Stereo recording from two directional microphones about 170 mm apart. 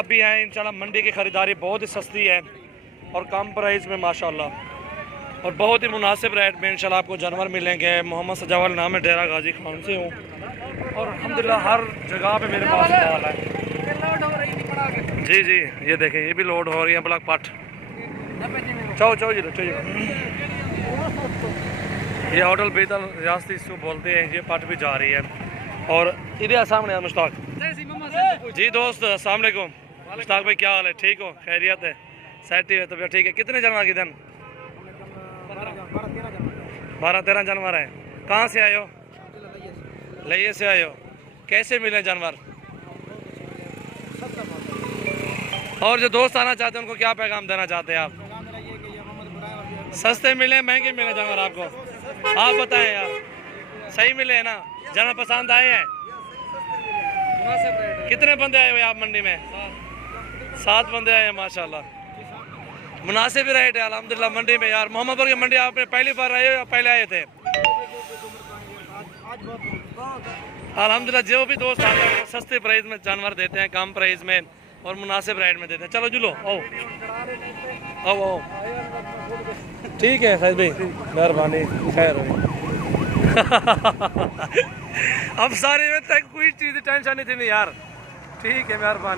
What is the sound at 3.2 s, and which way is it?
A man's voice, 20° right (ahead or behind).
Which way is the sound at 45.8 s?
10° left (ahead or behind).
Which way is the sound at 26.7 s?
15° right (ahead or behind).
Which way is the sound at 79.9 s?
25° right (ahead or behind).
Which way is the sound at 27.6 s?
90° left.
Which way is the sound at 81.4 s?
20° right (ahead or behind).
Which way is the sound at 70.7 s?
20° left (ahead or behind).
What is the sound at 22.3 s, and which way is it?
Speech, 25° left (ahead or behind).